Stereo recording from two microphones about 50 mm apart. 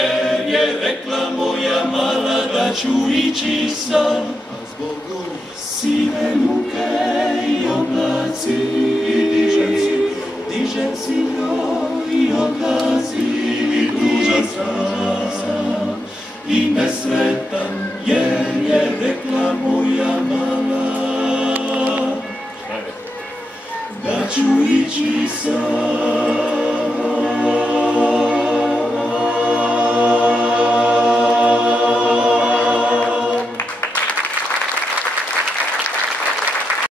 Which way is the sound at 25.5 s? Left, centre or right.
Right.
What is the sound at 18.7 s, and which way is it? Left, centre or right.
Music, centre.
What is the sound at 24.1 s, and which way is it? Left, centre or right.
Music, right.